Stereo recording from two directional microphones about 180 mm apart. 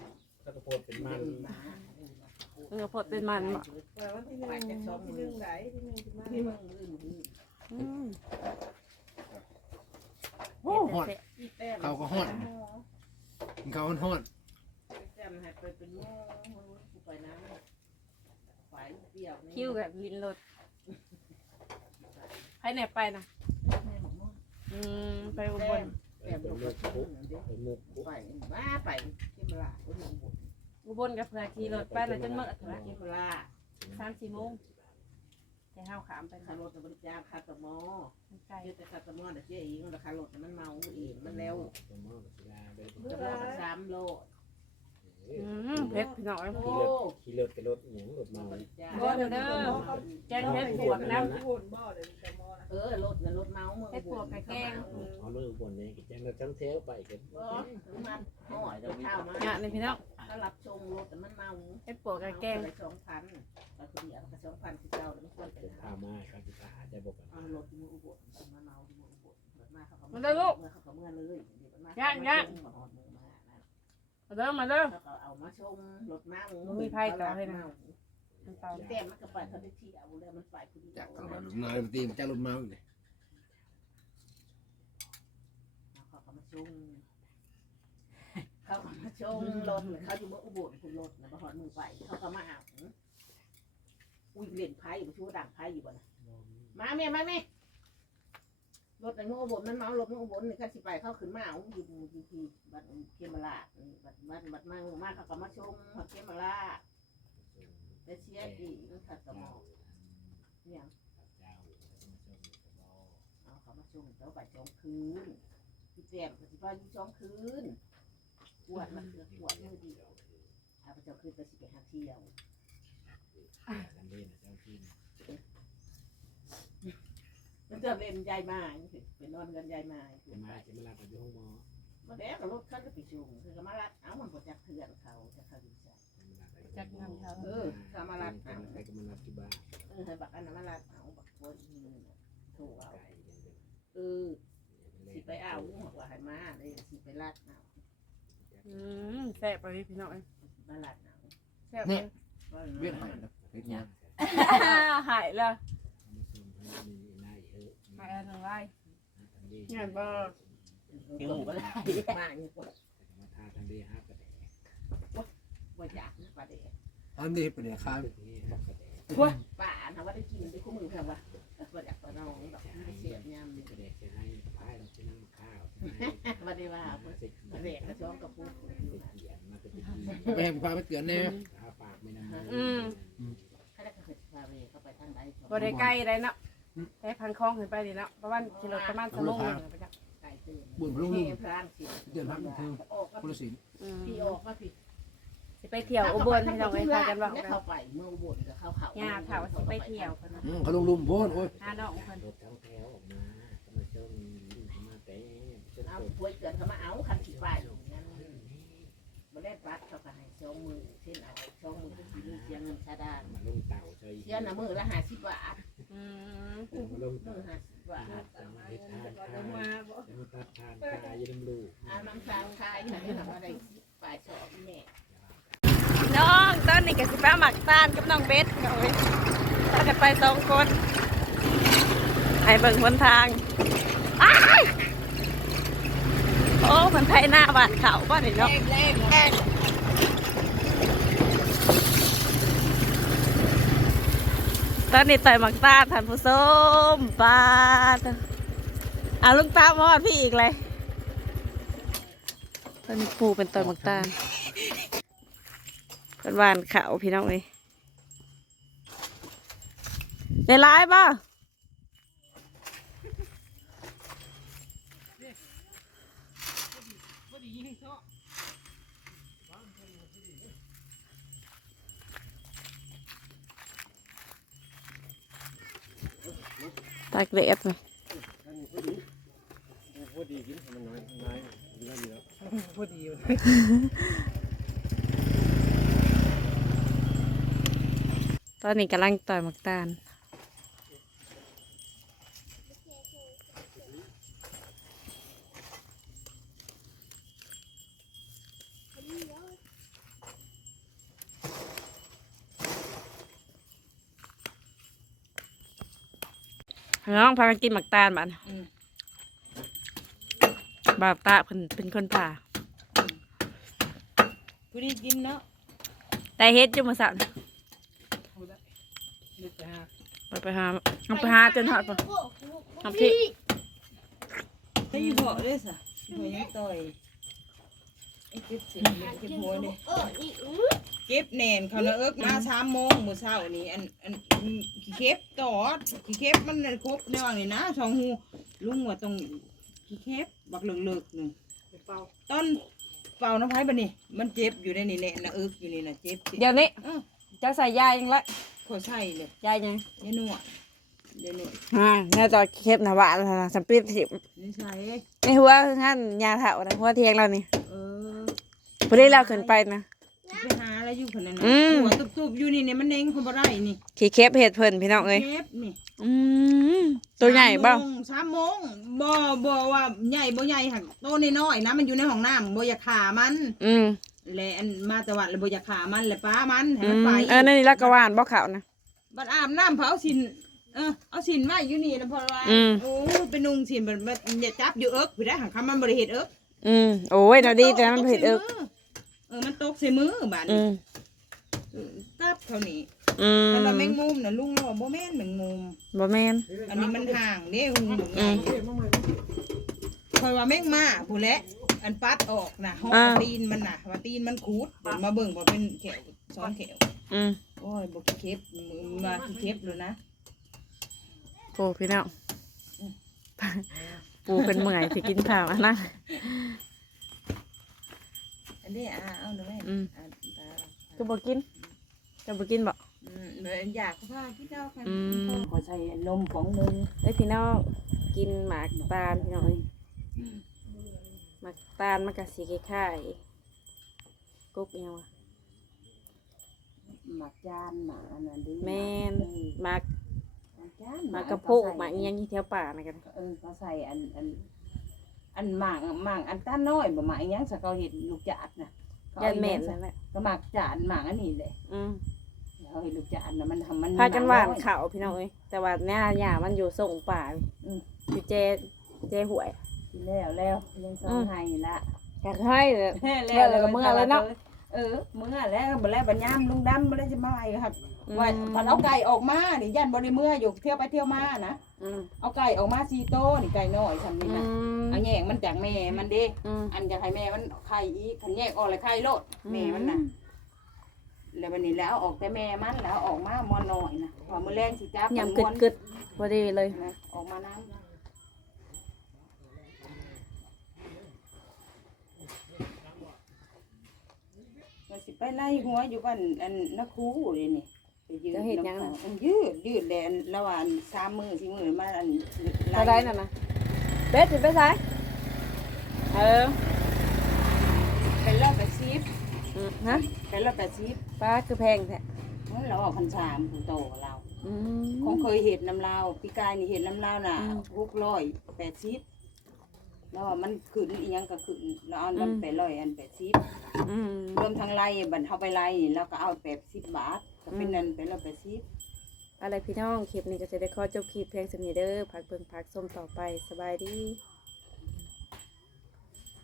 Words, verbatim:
ข้าวโพดเป็นมันข้าวโพดเป็นมันวันที่หนึ่งที่หนึ่งไหนที่หนึ่งที่มันอืมโอ้หอดเขาก็หอดเขาหอดจำให้ไปเป็นโม่ไปน้ำไปเดี่ยวคิ้วแบบลิ้นรถให้ไหนไปนะอืมไปอุบลแบบอุบลไปบ้าไปที่มราอุบลกับเพื่อนขี่รถไปแล้วจนเมื่อถึงที่มราสามสี่โมงแต่ห้าวขามไปขับรถแต่บริจาคคาตมอใช่แต่คาตมอแต่เจ๊อีกมันราคารถมันเมาอีกมันแล้วจะรอสามโลเพชรพี่น้อยขี่รถกับรถหญิงรถเมาบ่เด้อแกงเพชรปวดน้ำเออรถน่ะรถเมาเมื่อปวดกับแกงเอาเมื่อปวดเนี่ยแกงเราทั้งเท้าไปกันมันห่อเดี๋ยวข้าวมาเนี่ยนี่พี่น้องเขารับชงรถแต่มันเมาเพชรปวดกับแกงสองพันก็คือเนี่ยก็สองพันที่เจ้าแล้วมันควรเป็นข้าวมาครับพี่ตาจะบอกกันเอารถที่มืออุบลมันเมาที่มืออุบลรถมาเขาเขามาลูกเขาเขาเมื่อเลยย่างย่างมาเด้อมาเด้อเอามาชงรถมามันมีไพ่ต่อให้นะมันเตาเต็มมันก็ไปเขาได้ที่เอาแล้วมันไปคือจากกันมาลุงนายมันตีมันจะรถมาเลยเขาเขามาชงเขาเขามาชงรถเขาอยู่เมื่ออุบลคุณรถนะมาหอดมือไปเขาก็มาเอาอุ้ยเล่นไพ่มาช่วยดังไพ่อยู่บ่นะมาแม่มาแม่รถในมืออุบลมันเมารถมืออุบลนี่ก็สิไปเข้าขึ้นมาเอาอยู่ที่ที่บัดเขียมราชบัดบัดบัดมามาเขาก็มาชมเขียมราชไปเชียร์อีกมันขัดตะมอเนี่ยเอาเขามาชมแล้วไปสองคืนที่แจ่มก็สิไปอยู่สองคืนปวดมันเกือบปวดมือเดียวถ้าไปเจ้าคืนไปสิไปหาเที่ยวกันเล่นเจ้าคืนมันจะเล่นใหญ่มาเป็นนอนกันใหญ่มามาจะมาลาไปห้องหมอมาแดกกับรถคันก็ไปชูคือก็มาลัดเอามันก็จักเถื่อนเขาจะเขาดีใจจักเงินเขาเออเขามาลัดเอาไปก็มาลัดที่บ้านเออให้บักอันนั้นมาลัดเอาบักโวยนี่ถูกเอาเออสิไปเอาหัวให้มาเลยสิไปลัดเอาอืมแซ่บไปพี่น้องมาลัดเอาแซ่บเนี่ยเวียนหายแล้วเวียนยังหายแล้วหายอะไรไรงานบ่หิวก็ได้มากนี่กว่ามาทาทางดีฮะประเดี๋ยวว่าอยากประเดี๋ยวอันนี้ประเดี๋ยวข้าวว้าป่านะว่าได้กินได้คู่มือเพื่อนวะว่าอยากประนองแบบเสียบยำประเดี๋ยวจะให้พายเราจะนั่งข้าวประเดี๋ยวว่าประเดี๋ยวก็ช้อนกับปุ๊บไปให้พาไปเตือนเนี่ยปากไม่นานอืมถ้าได้ก็คือพาไปเข้าไปทางใดบ่ได้ใกล้ได้เนาะแค่พันคลองขึ้นไปนี่เนาะประมาณกิโลประมาณสองโลไปจ้ะบุญพระลุงเดือนพักเทิงพุทธศิลป์พี่ออกมาพี่สิไปเที่ยวอุบลให้เราไปพากันบอกกันเข้าไปเมื่ออุบลก็เข้าเขาย่าเขาสิไปเที่ยวกันนะเขาลงลุมโพนโอ้ยหาดอกคนรถทั้งแถวออกมามาเจ้ามาเตะเอาป่วยเกิดเขามาเอาคันสีไฟงั้นมาเล่นปัดเขาก็ให้ช่องมือเช่นเอาช่องมือที่มีเสียงเงินชาดามาลงเต่าใช่เสียงน่ะมือละห้าสิบบาทอืมลงมือห้าสิบบาทจะมาจะมาตัดทานคายยังลูกอ่าน้ำตาลคายไหนทำอะไรปลายชอบแม่น้องตอนนี้ก็สิป้าหมักตาลกับน้องเบสเนาะเว้ยเราจะไปสองคนให้เบิ่งบนทางโอ้มันไทยหน้าบ้านเขาบ้านนี่เนาะตอนนี้ต่อยหมักตาท่านผู้ชมปาดเอาลุงตามอดพี่อีกเลยตอนนี้ปูเป็นต่อยหมักตาเป็นวานเขาพี่น้องเลยในร้ายป่ะ ตากแดดเลยพอดีกินมันน้อยน้อยเยอะเยอะพอดีตอนนี้กำลังต่อยหมักตาลน้องพากันกินหมักตาลบ้านบ่าวตาเป็นเป็นคนผ่ากูได้กินเนาะแต่เฮ็ดจุ่มมาสั่นไปไปหาเอาไปหาจนหอดป่ะทำที่ไอ้บ่อเลยสิหัวยังต่อยไอ้เก็บเสียเก็บหัวเนี่ยเก็บแหนนเขาเอิกมาสามโมงมื้อเช้านี้อันอันขี้เข็บตอดขี้เข็บมันครบในว่างนี้นะสองหูลุงว่าตรงขี้เข็บบักเหลือกๆหนึ่งต้นเป่าน้ำไผ่บันนี่มันเจ็บอยู่ในนี่แหละนะเอิกอยู่นี่นะเจ็บเดี๋ยวนี้จะใส่ยายังละขอใส่เลยยายังยาหนวดยาหนวดอ่าน่าจะขี้เข็บนะหวานนะสัมปีสิบนี่ใส่ในหัวงั้นยาเถานะหัวเทียงเรานี่เออพอได้เราขึ้นไปนะไปหาอะไรอยู่ขนาดนั้นหัวตุบๆอยู่นี่เนี่ยมันเองคนบ่ได้นี่ขี้เข็บเห็ดเพิ่นพี่น้องเอ้ยเข็บนี่อืมตัวใหญ่บ้างสามโมงบ่บ่ว่าใหญ่บ่ใหญ่หักโตน้อยๆนะมันอยู่ในห้องน้ำบ่อยากขามันอืมและอันมาตะวันเลยบ่อยากขามันเลยป้ามันให้มันไปเออนี่ละกวานบ่ขาวนะบัดอาบน้ำเผาสินเออเอาสินไว้อยู่นี่นะพอว่าโอ้เป็นนุ่งสินมันอย่าจับอยู่เอิกไปได้หักคำมันบริเหตุเอิกอืมโอ้ยเราดีแต่มันเผ็ดเอิกเออมันตกใส่มือบาดนี้กับเท่านี้ถ้าเราแมงมุมน่ะลุงเราบ่แม่นแมงมุมบ่แม่นอันนี้มันห่างเด้หุงใหญ่คอยว่าแมงมาผู้เละอันปัดออกน่ะห้องตีนมันน่ะว่าตีนมันขูดเดี๋ยวมาเบิ่งว่าเป็นแขวซ้อนแขวอืมโอ้ยบ่ขี้เข็บมาขี้เข็บเลยนะโอ้พี่น้องปูเป็นเมื่อยสิกินข้าวอันนั้นอันนี้อ่าเอาหน่อยอืมก็บ่กินจะบ่กินบ่อืมเดี๋ยวอยากพากินเจ้าค่ะขอใส่นมของนึงเอ้ยพี่น้องกินหมากตาลพี่น้องเอ้ยหมากตาลมันก็สีคล้ายๆกุ๊กยังวะหมากจานหมากอันนั้นดิแม่นหมากหมากกระโพกหมากยังที่แถวป่านะกันเออเขาใส่อันอันอันหมากหมากอันต้านน้อยบ่หมากยังสักเขาเห็นลูกจาดนะยันแม่นนั่นแหละก็หมากจานหมากอันนี้เลยอืมเขาเห็นลูกจานนะมันทำมันพากันหวานเขาพี่น้องเอ้ยแต่ว่าเนี่ยหญ้ามันอยู่ส่งป่าอยู่เจเจหวยแล้วแล้วยังส่งให้ละอยากให้เลยแล้วแล้วก็เมื่อแล้วเนาะเออเมื่อแล้วบ่แล้วบัดยามลุงดำบ่ได้จะมาอีกครับว่าพันเอาไก่ออกมานี่ยันบ่ได้เมื่ออยู่เที่ยวไปเที่ยวมานะเอาไก่ออกมาสี่โตนี่ไก่น้อยทำนี่นะเอาแยกมันจากแม่มันเด้อันจากไข่แม่มันไข่อีกขันแยกออกเลยไข่โลดแม่มันน่ะแล้ววันนี้แล้วออกแต่แม่มันแล้วออกมามอนน้อยนะพอมื้อแรงสิจับยำกึดกึดพอดีเลยนะออกมาน้ำมันสิไปไล่หัวอยู่บ้านอันนักครูเลยนี่จะเห็นยังอันยืดยืดแดนระหว่างสามมือสี่มือมาอันอะไรนั่นนะเบ็ดถึงไปใช้เออเป็นรอบแปดสิบฮะเป็นรอบแปดสิบป้าคือแพงแท้เราเอาพันสามผู้โตเราคงเคยเห็นน้ำลาวปีกายนี่เห็นน้ำลาวน่ะหกร้อยแปดสิบแล้วมันขึ้นอีกยังก็ขึ้นเราเอามันไปร้อยอันแปดสิบรวมทั้งไล่บันเข้าไปไล่แล้วก็เอาแปดสิบบาทก็เป็นนั่นเป็นร้อยแปดสิบอะไรพี่น้องคลิปนี้ก็จะได้ขอจบคลิปเพียงสำหรับเด้อพักเบิ่งพักส้มต่อไปสบายดี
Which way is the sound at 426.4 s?
20° left (ahead or behind).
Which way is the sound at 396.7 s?
45° left (ahead or behind).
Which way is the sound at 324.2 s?
10° left (ahead or behind).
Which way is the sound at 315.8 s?
10° left (ahead or behind).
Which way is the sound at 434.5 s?
Centre (ahead or behind).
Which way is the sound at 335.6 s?
45° left (ahead or behind).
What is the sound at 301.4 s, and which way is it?
Vehicle, 20° left (ahead or behind).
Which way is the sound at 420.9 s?
15° left (ahead or behind).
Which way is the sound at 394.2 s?
50° left (ahead or behind).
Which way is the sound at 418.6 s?
15° left (ahead or behind).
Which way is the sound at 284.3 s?
45° left (ahead or behind).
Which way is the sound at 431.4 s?
Centre (ahead or behind).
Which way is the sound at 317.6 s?
10° left (ahead or behind).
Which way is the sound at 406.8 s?
10° left (ahead or behind).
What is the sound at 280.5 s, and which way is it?
Speech, 5° right (ahead or behind).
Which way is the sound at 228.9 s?
15° left (ahead or behind).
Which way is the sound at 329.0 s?
35° left (ahead or behind).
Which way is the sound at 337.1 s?
30° left (ahead or behind).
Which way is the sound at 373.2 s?
25° left (ahead or behind).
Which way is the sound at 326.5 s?
30° left (ahead or behind).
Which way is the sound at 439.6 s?
Centre (ahead or behind).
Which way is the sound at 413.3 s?
15° left (ahead or behind).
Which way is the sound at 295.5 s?
10° right (ahead or behind).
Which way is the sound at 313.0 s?
5° left (ahead or behind).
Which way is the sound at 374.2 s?
25° left (ahead or behind).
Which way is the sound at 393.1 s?
10° left (ahead or behind).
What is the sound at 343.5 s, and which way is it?
Speech, 45° left (ahead or behind).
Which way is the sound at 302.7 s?
15° left (ahead or behind).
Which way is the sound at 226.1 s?
5° left (ahead or behind).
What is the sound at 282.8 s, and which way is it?
Speech, 15° left (ahead or behind).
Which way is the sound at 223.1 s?
10° right (ahead or behind).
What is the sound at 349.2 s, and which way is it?
Speech, 30° left (ahead or behind).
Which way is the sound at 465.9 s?
65° left (ahead or behind).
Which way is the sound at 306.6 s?
5° left (ahead or behind).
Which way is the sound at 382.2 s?
5° left (ahead or behind).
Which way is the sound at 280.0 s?
5° left (ahead or behind).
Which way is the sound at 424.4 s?
10° left (ahead or behind).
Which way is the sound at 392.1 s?
45° left (ahead or behind).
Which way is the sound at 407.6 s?
35° left (ahead or behind).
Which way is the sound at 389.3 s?
35° left (ahead or behind).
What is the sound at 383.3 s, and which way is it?
Speech, 35° left (ahead or behind).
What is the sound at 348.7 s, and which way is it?
Speech, 40° left (ahead or behind).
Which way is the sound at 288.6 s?
5° left (ahead or behind).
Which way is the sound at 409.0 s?
40° left (ahead or behind).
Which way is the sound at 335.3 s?
30° left (ahead or behind).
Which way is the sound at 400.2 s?
40° left (ahead or behind).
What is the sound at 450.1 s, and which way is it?
A woman's voice, 50° left (ahead or behind).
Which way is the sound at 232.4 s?
15° left (ahead or behind).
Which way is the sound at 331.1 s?
40° left (ahead or behind).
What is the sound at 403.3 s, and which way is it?
Speech, 45° left (ahead or behind).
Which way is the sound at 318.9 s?
10° left (ahead or behind).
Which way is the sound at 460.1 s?
55° left (ahead or behind).